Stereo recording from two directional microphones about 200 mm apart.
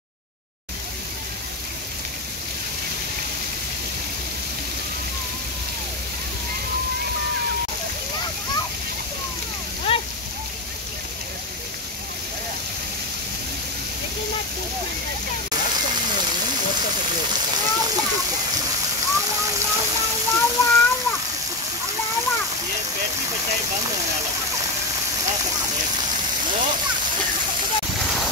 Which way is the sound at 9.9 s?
30° left (ahead or behind).